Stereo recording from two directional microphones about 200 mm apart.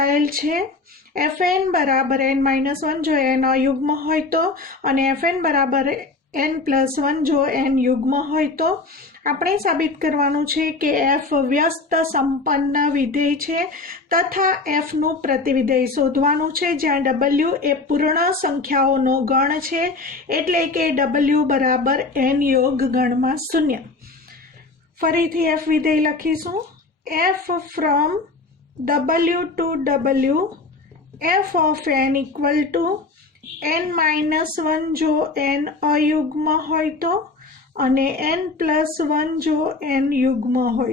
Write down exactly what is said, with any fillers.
છે F N બરાબર N minus one જો એન અયુગ્મ હોય તો અને એફ એન બરાબર એન પ્લસ વન જો એન યુગ્મ હોય તો આપણે સાબિત કરવાનું છે કે એફ વ્યસ્ત સંપન્ન વિધેય છે તથા એફનું પ્રતિવિધેય શોધવાનું છે જ્યાં ડબલ્યુ એ પૂર્ણ સંખ્યાઓનો ગણ છે એટલે કે ડબલ્યુ બરાબર એન યોગ ગણમાં શૂન્ય. ફરીથી એફ વિધેય લખીશું. F from W two W F of N equal to N minus one જો એન અયુગ્મ હોય તો અને એન પ્લસ વન જો એન યુગ્મ હોય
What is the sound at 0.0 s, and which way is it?
A woman's voice, 45° right (ahead or behind).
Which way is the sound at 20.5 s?
45° right (ahead or behind).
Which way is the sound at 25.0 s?
50° right (ahead or behind).